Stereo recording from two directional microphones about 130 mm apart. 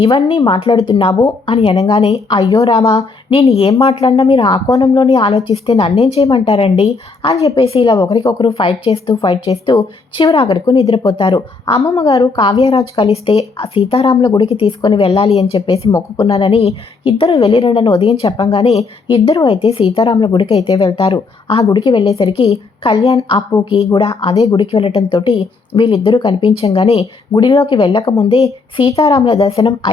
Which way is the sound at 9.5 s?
30° left (ahead or behind).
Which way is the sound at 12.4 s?
45° left (ahead or behind).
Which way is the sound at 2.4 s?
25° left (ahead or behind).